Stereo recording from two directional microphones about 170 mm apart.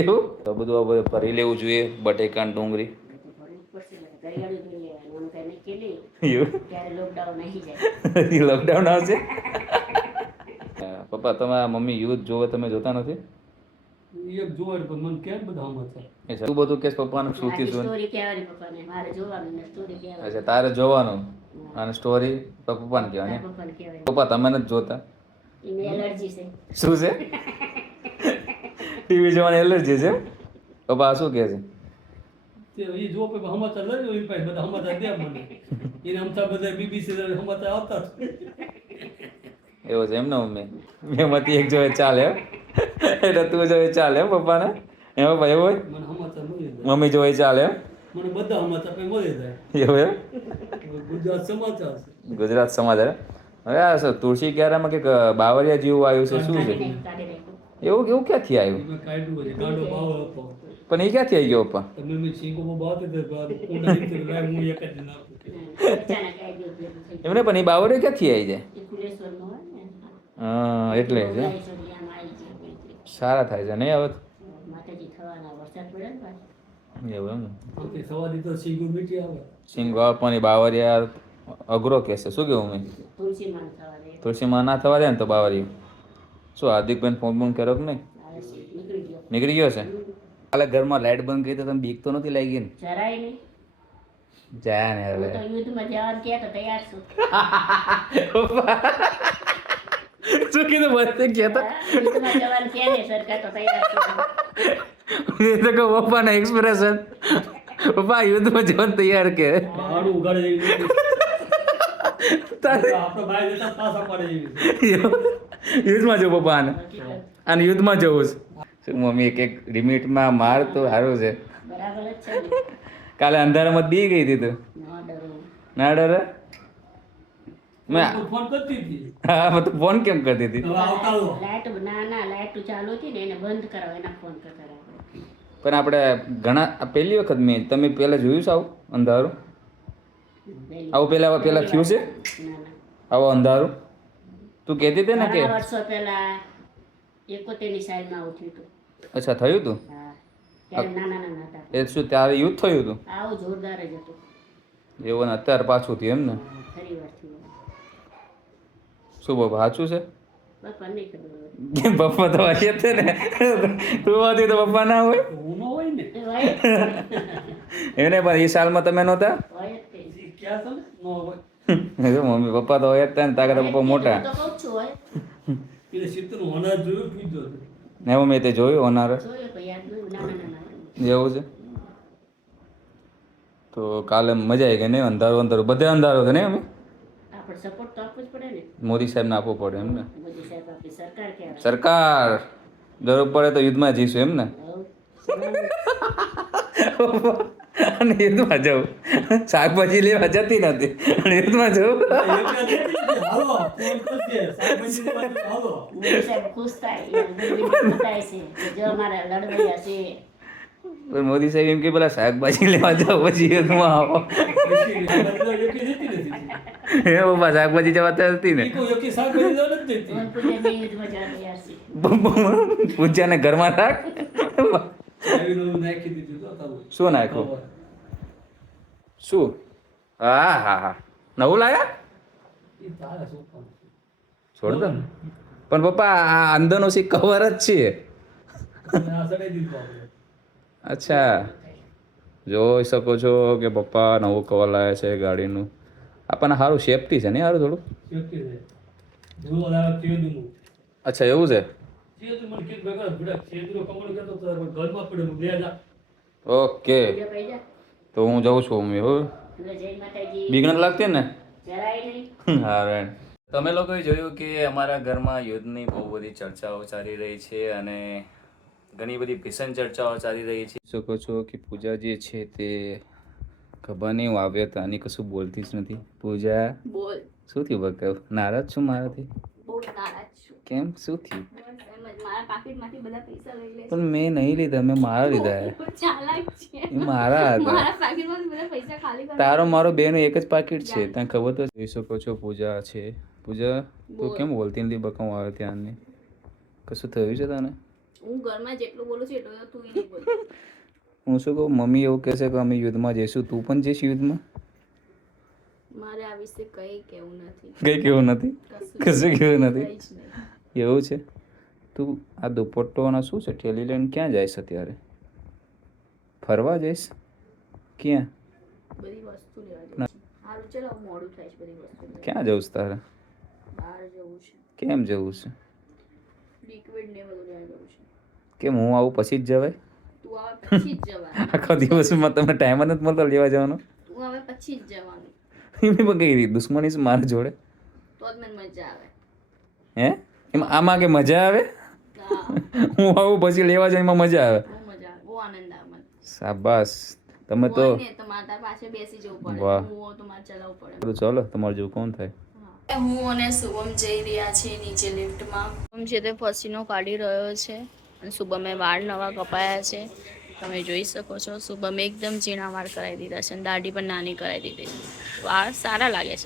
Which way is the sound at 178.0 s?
15° right (ahead or behind).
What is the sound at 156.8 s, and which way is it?
Cat, 30° right (ahead or behind).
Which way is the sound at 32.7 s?
30° right (ahead or behind).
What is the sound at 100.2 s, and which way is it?
A man's voice, 30° right (ahead or behind).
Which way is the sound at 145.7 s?
25° right (ahead or behind).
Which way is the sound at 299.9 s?
20° right (ahead or behind).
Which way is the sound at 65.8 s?
15° right (ahead or behind).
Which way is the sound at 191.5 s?
10° right (ahead or behind).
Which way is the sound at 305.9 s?
30° right (ahead or behind).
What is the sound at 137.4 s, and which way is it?
Speech, 15° right (ahead or behind).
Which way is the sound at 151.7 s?
15° right (ahead or behind).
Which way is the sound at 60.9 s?
10° right (ahead or behind).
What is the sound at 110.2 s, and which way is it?
Chuckle, 20° right (ahead or behind).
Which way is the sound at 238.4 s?
25° right (ahead or behind).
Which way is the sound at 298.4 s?
30° right (ahead or behind).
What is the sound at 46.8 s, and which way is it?
Speech, 15° right (ahead or behind).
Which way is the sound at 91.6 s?
15° right (ahead or behind).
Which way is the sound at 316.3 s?
20° right (ahead or behind).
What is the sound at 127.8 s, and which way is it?
A man's voice, 15° right (ahead or behind).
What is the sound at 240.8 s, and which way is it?
Speech, 20° right (ahead or behind).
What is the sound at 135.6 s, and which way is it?
Speech, 15° right (ahead or behind).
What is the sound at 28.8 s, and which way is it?
Speech, 15° right (ahead or behind).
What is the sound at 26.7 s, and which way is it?
Speech, 20° right (ahead or behind).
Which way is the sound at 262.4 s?
15° right (ahead or behind).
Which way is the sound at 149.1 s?
15° right (ahead or behind).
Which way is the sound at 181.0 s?
15° right (ahead or behind).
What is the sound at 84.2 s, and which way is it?
Speech, 10° right (ahead or behind).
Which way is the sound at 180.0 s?
20° right (ahead or behind).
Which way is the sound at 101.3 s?
25° right (ahead or behind).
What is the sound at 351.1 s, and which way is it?
A woman's voice, 20° right (ahead or behind).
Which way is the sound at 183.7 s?
15° right (ahead or behind).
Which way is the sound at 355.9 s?
15° right (ahead or behind).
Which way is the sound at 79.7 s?
10° right (ahead or behind).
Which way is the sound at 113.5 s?
15° right (ahead or behind).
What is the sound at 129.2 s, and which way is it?
Speech, 15° right (ahead or behind).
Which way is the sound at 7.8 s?
15° right (ahead or behind).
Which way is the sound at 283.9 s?
25° right (ahead or behind).